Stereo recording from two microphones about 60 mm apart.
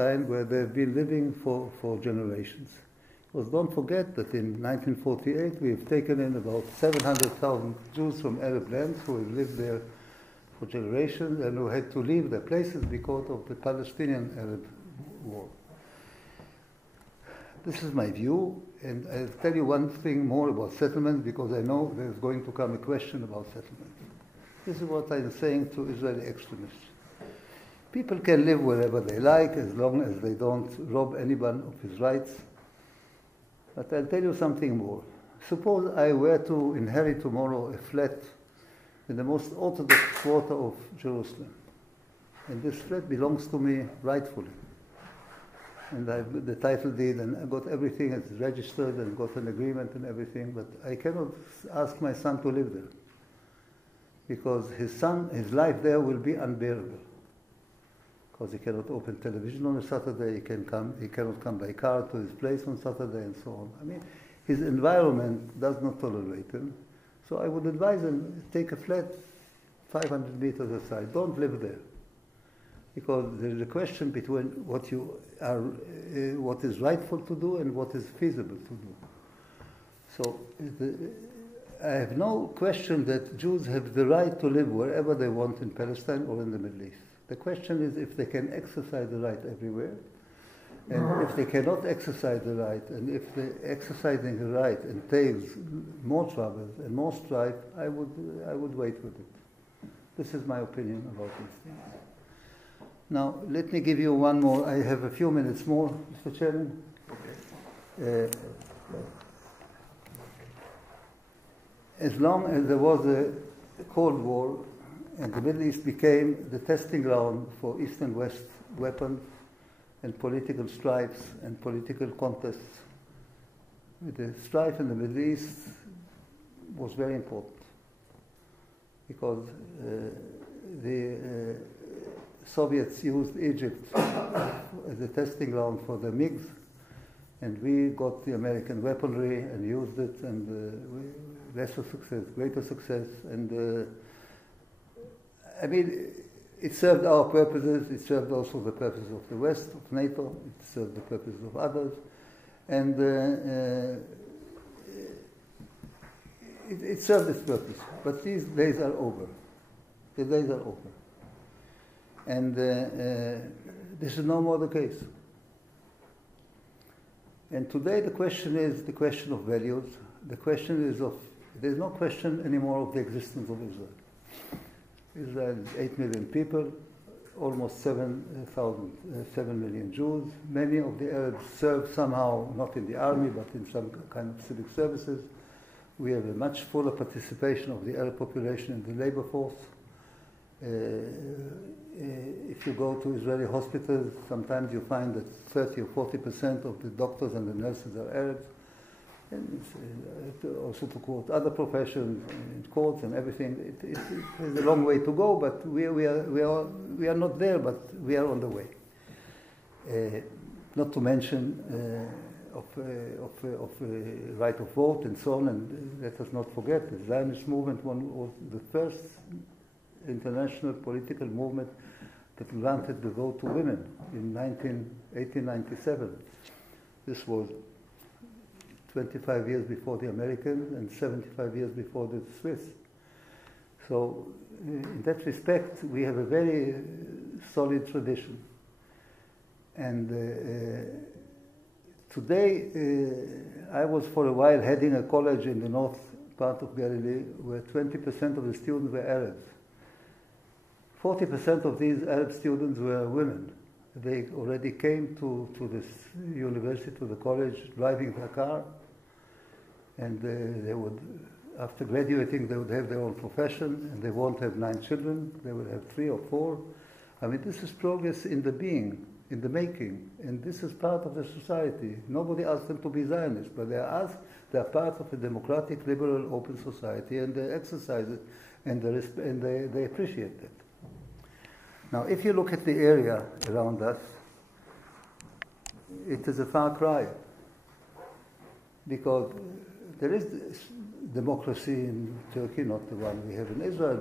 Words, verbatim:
time where they've been living for, for generations. Because don't forget that in nineteen forty-eight we've taken in about seven hundred thousand Jews from Arab lands who have lived there for generations and who had to leave their places because of the Palestinian-Arab war. This is my view, and I'll tell you one thing more about settlements because I know there's going to come a question about settlements. This is what I'm saying to Israeli extremists. People can live wherever they like as long as they don't rob anyone of his rights. But I'll tell you something more. Suppose I were to inherit tomorrow a flat in the most orthodox quarter of Jerusalem, and this flat belongs to me rightfully. And I've got the title deed, and I got everything, it's registered, and got an agreement and everything, but I cannot ask my son to live there, because his son, his life there will be unbearable. Because he cannot open television on a Saturday, he can come, he cannot come by car to his place on Saturday, and so on. I mean, his environment does not tolerate him. So I would advise him, take a flat five hundred meters aside, don't live there. Because there is a question between what you are, uh, what is rightful to do and what is feasible to do. So the, I have no question that Jews have the right to live wherever they want in Palestine or in the Middle East. The question is if they can exercise the right everywhere, and if they cannot exercise the right, and if the exercising the right entails more troubles and more strife, I would, I would wait with it. This is my opinion about these things. Now, let me give you one more. I have a few minutes more, Mister Chairman. Okay. Uh, as long as there was a Cold War and the Middle East became the testing ground for East and West weapons and political strifes and political contests, the strife in the Middle East was very important because uh, the uh, Soviets used Egypt as a testing ground for the MiGs, and we got the American weaponry and used it, and uh, we, lesser success, greater success, and uh, I mean, it served our purposes, it served also the purposes of the West, of NATO, it served the purposes of others, and uh, uh, it, it served its purpose, but these days are over. The days are over. And uh, uh, this is no more the case. And today the question is the question of values. The question is of, there's no question anymore of the existence of Israel. Israel is eight million people, almost seven thousand, uh, seven million Jews. Many of the Arabs serve somehow, not in the army, but in some kind of civic services. We have a much fuller participation of the Arab population in the labor force. Uh, if you go to Israeli hospitals, sometimes you find that thirty or forty percent of the doctors and the nurses are Arabs. And uh, also to quote other professions in courts and everything, it, it, it has a long way to go, but we, we, are, we, are, we are not there, but we are on the way. Uh, not to mention uh, of, uh, of, uh, of uh, right of vote and so on, and let us not forget the Zionist movement one was the first international political movement that granted the vote to women in eighteen ninety-seven. This was twenty-five years before the Americans and seventy-five years before the Swiss. So in that respect, we have a very solid tradition. And uh, today, uh, I was for a while heading a college in the north part of Galilee where twenty percent of the students were Arabs. forty percent of these Arab students were women. They already came to, to this university, to the college, driving their car, and uh, they would, after graduating, they would have their own profession, and they won't have nine children, they would have three or four. I mean, this is progress in the being, in the making, and this is part of the society. Nobody asked them to be Zionists, but they are asked, they are part of a democratic, liberal, open society, and they exercise it, and they, and they, they appreciate it. Now, if you look at the area around us, it is a far cry, because there is democracy in Turkey, not the one we have in Israel,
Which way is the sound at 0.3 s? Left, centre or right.
Left.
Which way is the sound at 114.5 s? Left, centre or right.
Centre.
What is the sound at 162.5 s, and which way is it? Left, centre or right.
A man's voice, left.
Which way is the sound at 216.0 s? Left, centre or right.
Left.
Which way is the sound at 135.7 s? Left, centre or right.
Left.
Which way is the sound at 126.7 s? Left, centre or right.
Left.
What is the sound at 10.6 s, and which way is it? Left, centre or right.
A man's voice, centre.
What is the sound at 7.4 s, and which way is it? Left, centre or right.
A man's voice, left.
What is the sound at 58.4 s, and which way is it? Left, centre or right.
A man's voice, centre.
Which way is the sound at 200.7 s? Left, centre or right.
Left.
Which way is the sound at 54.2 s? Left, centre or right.
Centre.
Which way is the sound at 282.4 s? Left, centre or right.
Left.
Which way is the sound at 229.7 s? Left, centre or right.
Centre.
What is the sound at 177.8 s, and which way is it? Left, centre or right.
A man's voice, centre.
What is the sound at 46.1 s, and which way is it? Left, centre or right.
A man's voice, centre.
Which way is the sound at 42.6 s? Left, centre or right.
Centre.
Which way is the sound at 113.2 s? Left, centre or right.
Centre.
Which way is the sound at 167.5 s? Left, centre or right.
Left.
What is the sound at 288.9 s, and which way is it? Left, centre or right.
A man's voice, left.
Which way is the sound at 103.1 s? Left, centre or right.
Centre.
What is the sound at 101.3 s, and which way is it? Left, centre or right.
Speech, right.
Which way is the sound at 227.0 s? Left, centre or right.
Left.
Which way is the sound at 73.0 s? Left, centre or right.
Centre.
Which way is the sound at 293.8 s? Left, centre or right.
Centre.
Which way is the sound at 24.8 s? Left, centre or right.
Centre.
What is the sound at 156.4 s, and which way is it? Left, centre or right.
Speech, left.